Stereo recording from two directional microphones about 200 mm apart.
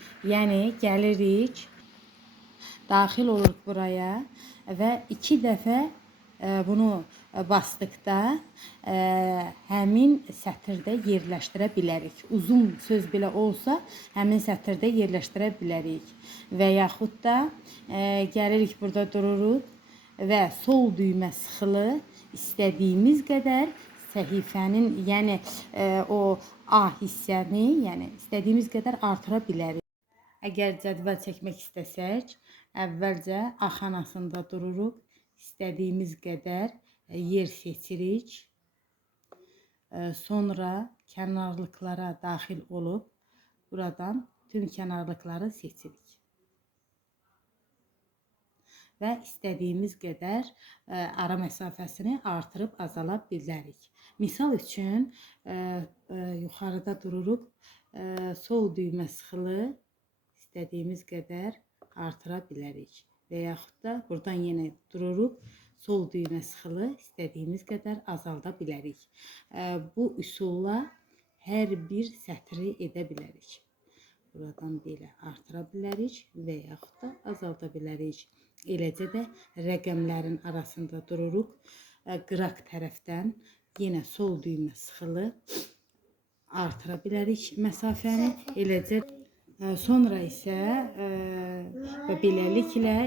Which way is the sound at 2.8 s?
25° right (ahead or behind).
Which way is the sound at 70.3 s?
30° right (ahead or behind).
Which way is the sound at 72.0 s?
30° right (ahead or behind).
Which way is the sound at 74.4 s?
30° right (ahead or behind).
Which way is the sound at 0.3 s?
30° right (ahead or behind).